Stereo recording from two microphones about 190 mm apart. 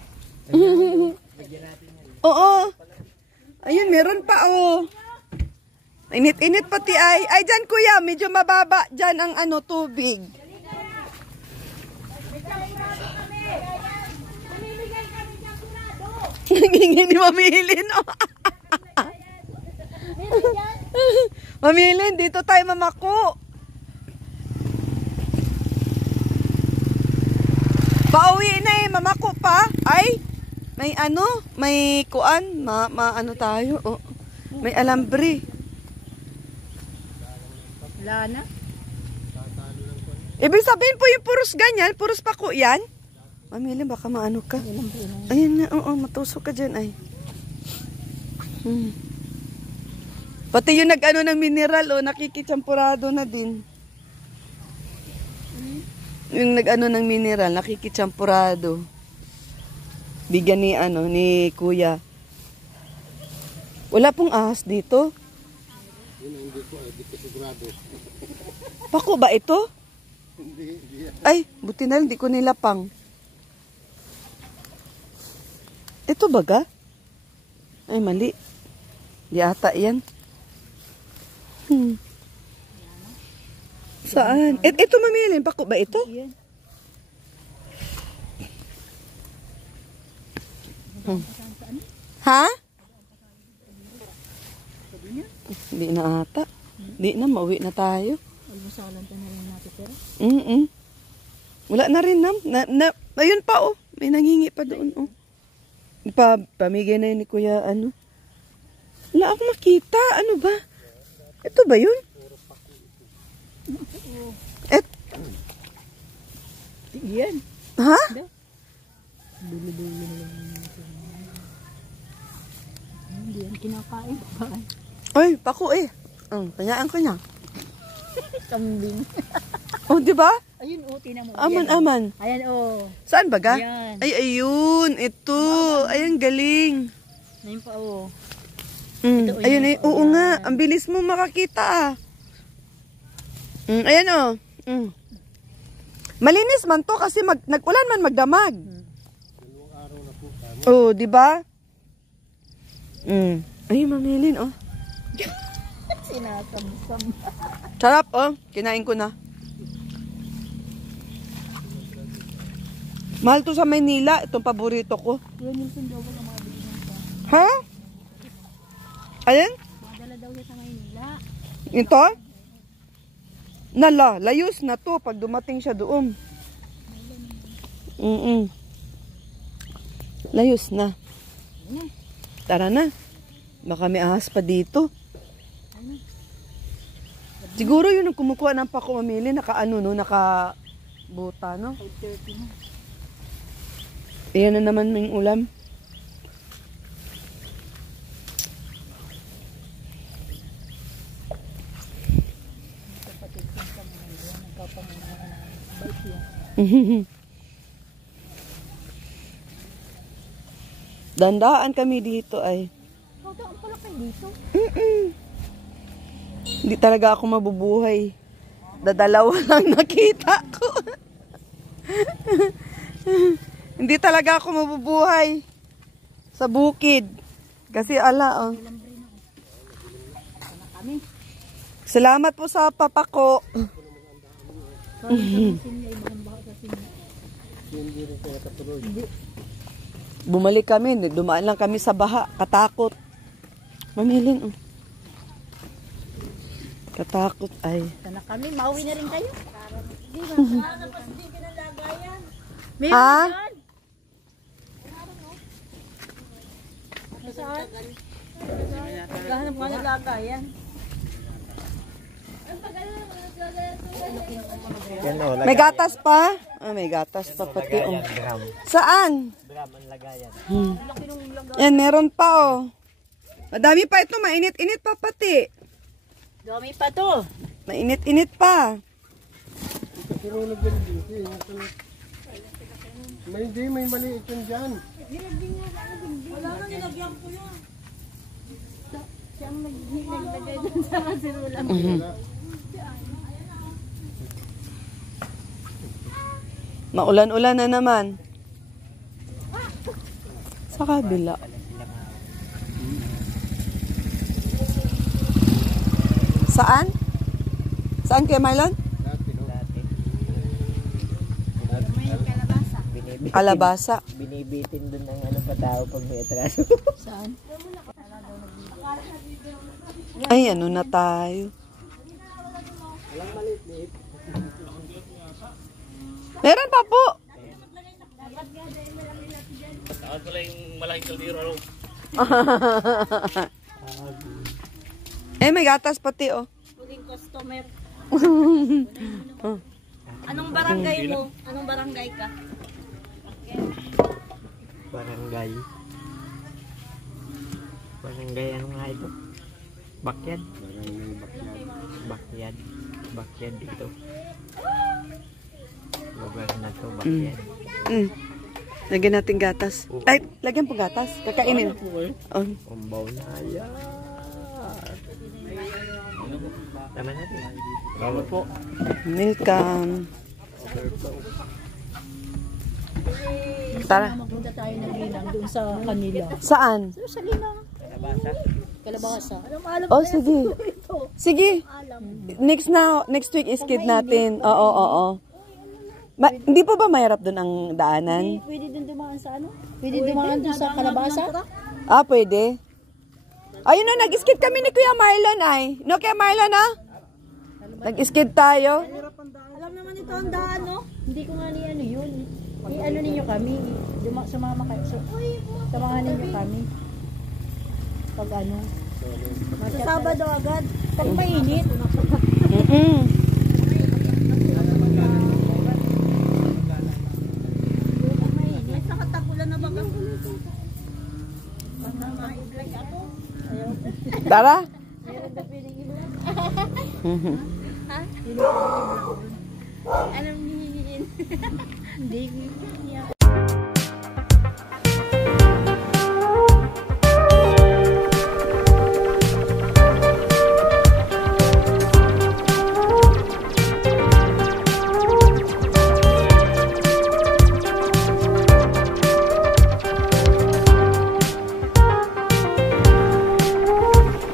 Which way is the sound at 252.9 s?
20° right (ahead or behind).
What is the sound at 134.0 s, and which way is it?
Speech, centre (ahead or behind).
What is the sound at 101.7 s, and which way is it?
Speech, 40° right (ahead or behind).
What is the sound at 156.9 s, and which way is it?
A man's voice, 35° right (ahead or behind).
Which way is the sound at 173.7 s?
45° right (ahead or behind).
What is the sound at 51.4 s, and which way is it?
Speech, 15° right (ahead or behind).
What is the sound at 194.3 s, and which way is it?
Speech, 40° right (ahead or behind).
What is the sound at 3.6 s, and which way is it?
A woman's voice, 65° right (ahead or behind).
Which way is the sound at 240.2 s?
25° right (ahead or behind).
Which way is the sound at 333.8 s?
30° right (ahead or behind).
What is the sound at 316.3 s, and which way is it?
Speech, 50° left (ahead or behind).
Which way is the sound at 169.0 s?
40° right (ahead or behind).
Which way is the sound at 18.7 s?
10° left (ahead or behind).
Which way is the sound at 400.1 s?
15° right (ahead or behind).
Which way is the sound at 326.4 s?
Centre (ahead or behind).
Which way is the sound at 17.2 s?
5° left (ahead or behind).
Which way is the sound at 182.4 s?
45° right (ahead or behind).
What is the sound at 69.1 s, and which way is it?
Speech, 35° right (ahead or behind).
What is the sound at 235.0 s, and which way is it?
Speech, 30° right (ahead or behind).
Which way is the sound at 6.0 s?
10° right (ahead or behind).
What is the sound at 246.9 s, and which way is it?
Speech, 30° right (ahead or behind).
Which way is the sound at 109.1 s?
30° right (ahead or behind).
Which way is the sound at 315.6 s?
40° left (ahead or behind).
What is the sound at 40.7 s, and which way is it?
Speech, 25° right (ahead or behind).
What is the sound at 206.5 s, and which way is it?
Speech, 45° right (ahead or behind).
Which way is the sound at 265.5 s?
25° right (ahead or behind).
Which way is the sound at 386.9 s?
30° right (ahead or behind).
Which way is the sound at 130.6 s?
55° right (ahead or behind).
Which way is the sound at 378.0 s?
40° left (ahead or behind).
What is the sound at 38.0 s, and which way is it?
Speech, 40° left (ahead or behind).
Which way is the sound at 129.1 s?
60° right (ahead or behind).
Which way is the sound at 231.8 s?
45° right (ahead or behind).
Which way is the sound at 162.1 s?
45° right (ahead or behind).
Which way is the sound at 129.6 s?
30° right (ahead or behind).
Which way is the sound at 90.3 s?
25° right (ahead or behind).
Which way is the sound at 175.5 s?
65° right (ahead or behind).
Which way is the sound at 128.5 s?
70° right (ahead or behind).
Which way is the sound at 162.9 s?
40° right (ahead or behind).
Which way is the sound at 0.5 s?
25° right (ahead or behind).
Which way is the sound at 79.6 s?
20° right (ahead or behind).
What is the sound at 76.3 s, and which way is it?
Speech, 35° right (ahead or behind).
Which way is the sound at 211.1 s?
30° right (ahead or behind).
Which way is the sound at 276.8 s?
40° right (ahead or behind).